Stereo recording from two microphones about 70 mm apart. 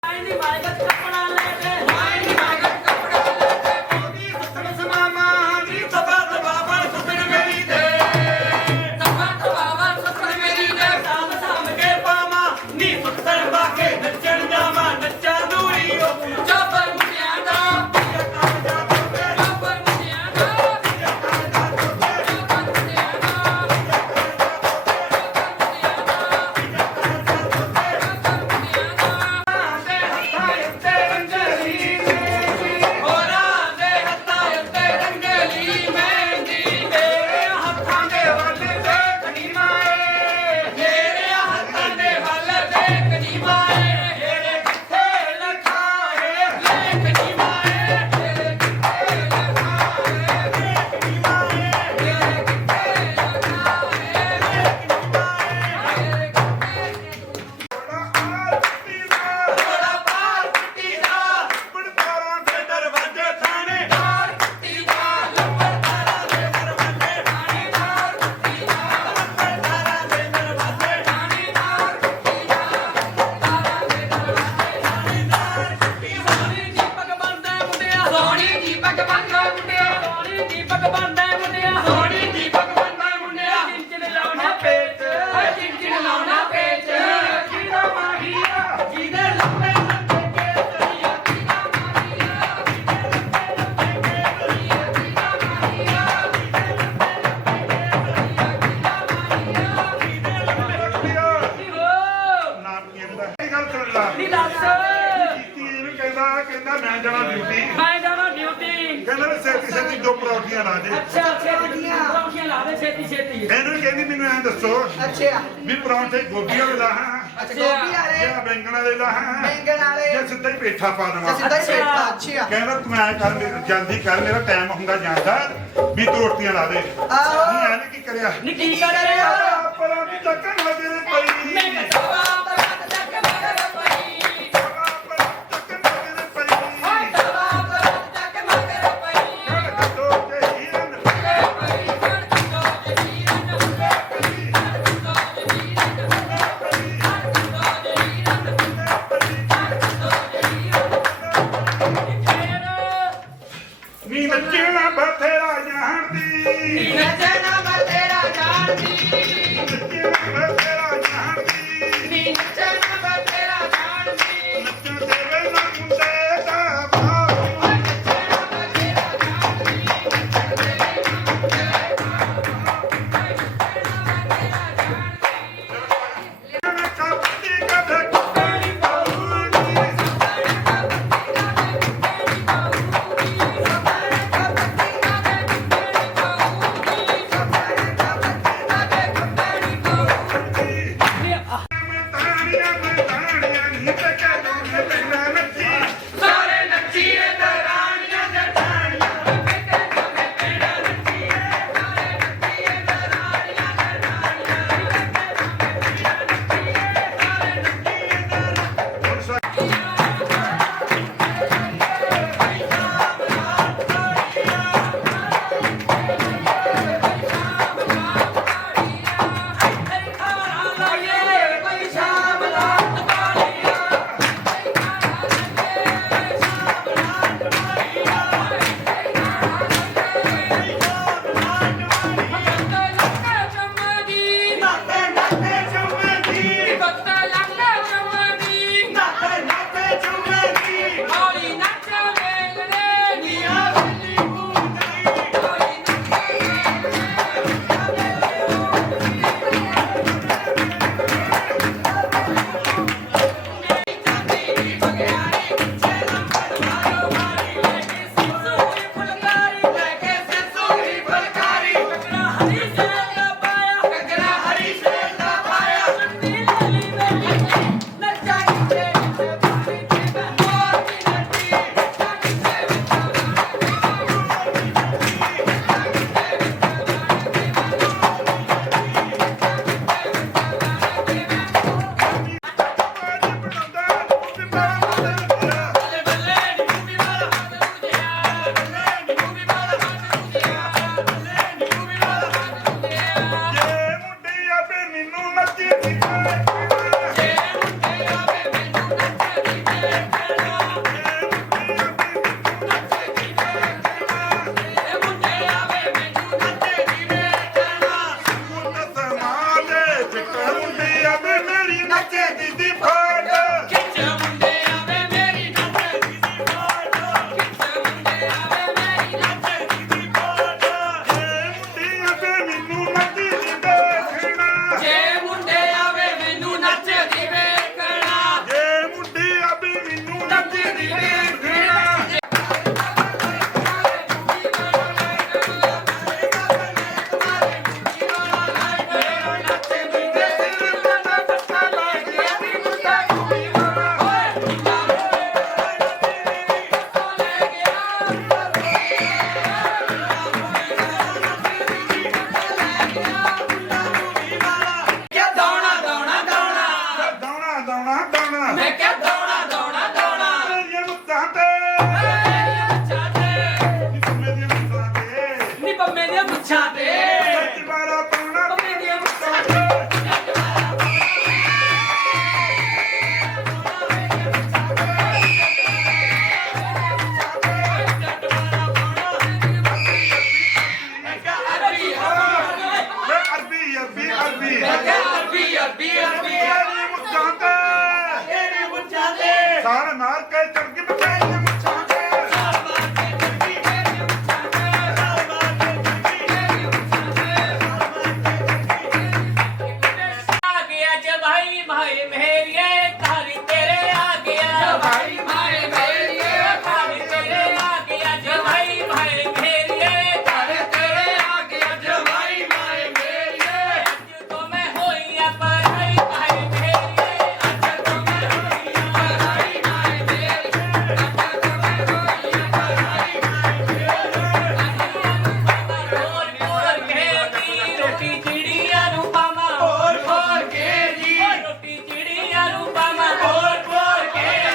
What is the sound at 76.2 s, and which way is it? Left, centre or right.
Clapping, centre.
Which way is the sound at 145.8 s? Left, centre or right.
Centre.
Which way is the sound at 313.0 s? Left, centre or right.
Centre.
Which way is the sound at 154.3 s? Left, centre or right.
Centre.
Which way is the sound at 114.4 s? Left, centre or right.
Right.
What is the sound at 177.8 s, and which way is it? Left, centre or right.
Music, centre.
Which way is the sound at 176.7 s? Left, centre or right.
Centre.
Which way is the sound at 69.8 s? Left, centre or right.
Centre.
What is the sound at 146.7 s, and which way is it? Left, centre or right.
Music, centre.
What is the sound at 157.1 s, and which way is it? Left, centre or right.
Music, right.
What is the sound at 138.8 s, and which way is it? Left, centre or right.
Music, centre.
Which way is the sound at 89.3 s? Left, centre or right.
Centre.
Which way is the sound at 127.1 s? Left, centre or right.
Centre.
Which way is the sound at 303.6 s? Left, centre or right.
Centre.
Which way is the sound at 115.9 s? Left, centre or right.
Right.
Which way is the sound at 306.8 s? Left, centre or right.
Left.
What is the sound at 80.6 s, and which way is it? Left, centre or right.
Music, centre.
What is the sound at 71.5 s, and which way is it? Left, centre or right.
Music, centre.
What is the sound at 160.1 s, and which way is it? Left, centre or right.
Music, right.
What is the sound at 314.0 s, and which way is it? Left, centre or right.
Music, centre.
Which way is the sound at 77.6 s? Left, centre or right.
Centre.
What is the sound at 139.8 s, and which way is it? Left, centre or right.
Music, centre.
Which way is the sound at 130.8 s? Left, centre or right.
Centre.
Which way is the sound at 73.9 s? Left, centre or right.
Centre.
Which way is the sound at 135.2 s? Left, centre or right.
Centre.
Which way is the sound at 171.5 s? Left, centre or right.
Right.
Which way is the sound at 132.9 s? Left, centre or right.
Centre.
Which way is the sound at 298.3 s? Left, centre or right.
Centre.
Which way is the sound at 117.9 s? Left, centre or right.
Right.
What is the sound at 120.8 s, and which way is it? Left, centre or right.
A man's voice, centre.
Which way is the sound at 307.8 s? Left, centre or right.
Centre.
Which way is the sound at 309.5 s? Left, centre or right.
Centre.